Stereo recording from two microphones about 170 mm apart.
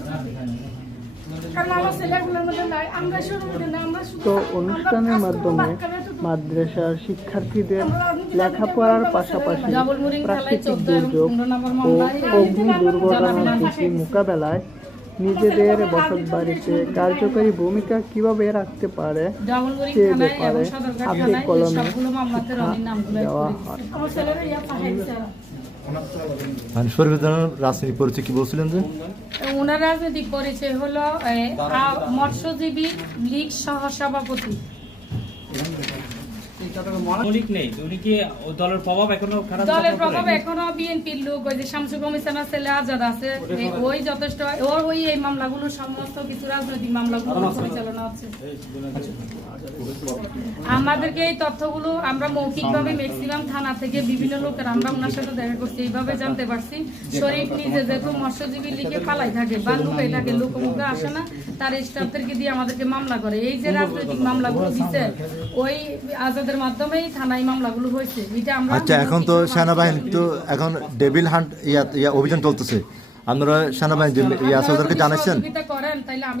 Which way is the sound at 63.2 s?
5° right (ahead or behind).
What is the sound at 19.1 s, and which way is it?
A woman's voice, centre (ahead or behind).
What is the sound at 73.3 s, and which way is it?
Speech, 10° right (ahead or behind).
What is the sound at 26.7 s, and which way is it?
A woman's voice, 10° right (ahead or behind).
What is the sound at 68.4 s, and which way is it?
Speech, 20° right (ahead or behind).